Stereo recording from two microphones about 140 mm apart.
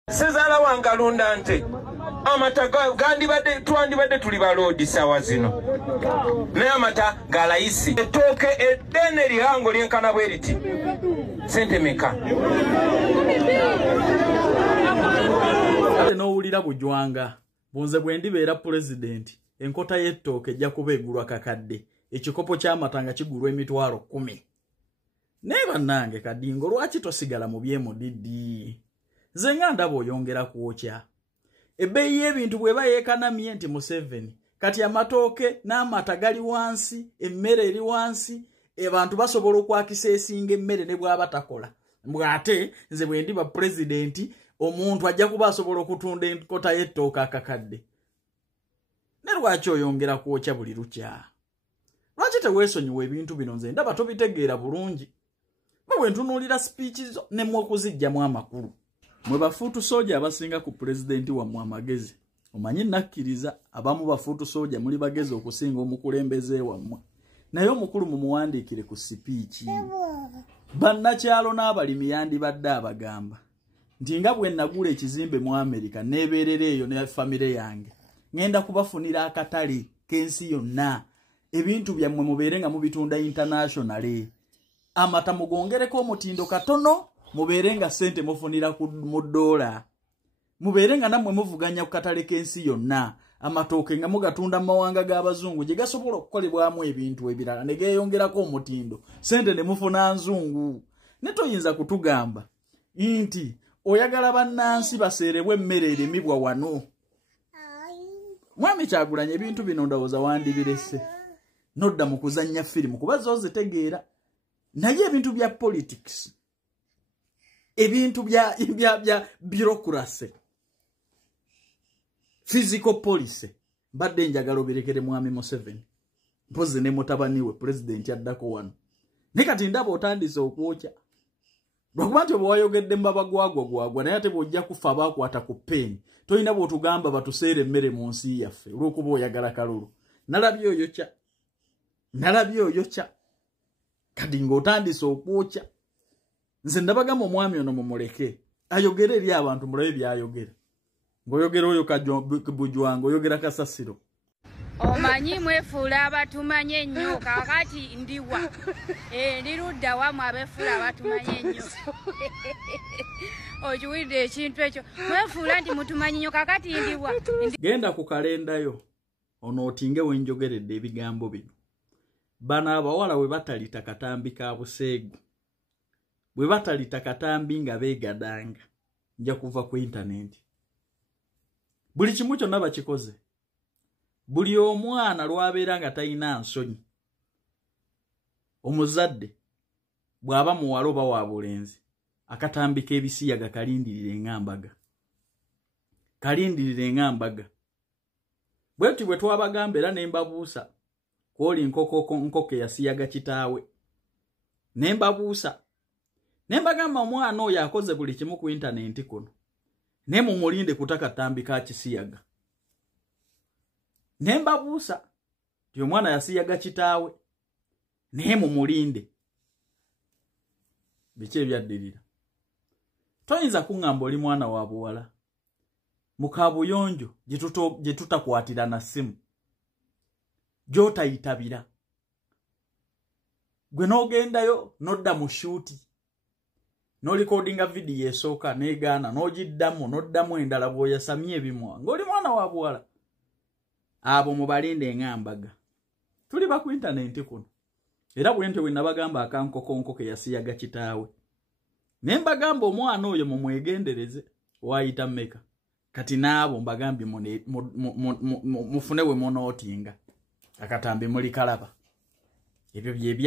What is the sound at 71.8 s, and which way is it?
A man's voice, 30° left (ahead or behind).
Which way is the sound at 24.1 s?
15° left (ahead or behind).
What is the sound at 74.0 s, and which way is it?
A man's voice, 30° left (ahead or behind).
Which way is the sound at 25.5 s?
15° left (ahead or behind).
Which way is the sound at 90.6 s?
30° left (ahead or behind).